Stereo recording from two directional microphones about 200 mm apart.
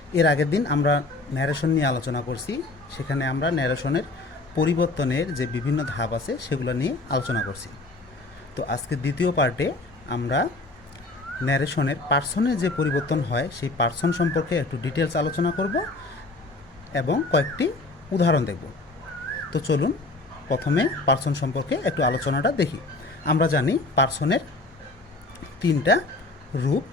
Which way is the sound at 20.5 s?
50° left (ahead or behind).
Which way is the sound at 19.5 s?
60° left (ahead or behind).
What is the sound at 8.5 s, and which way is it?
Speech, 60° left (ahead or behind).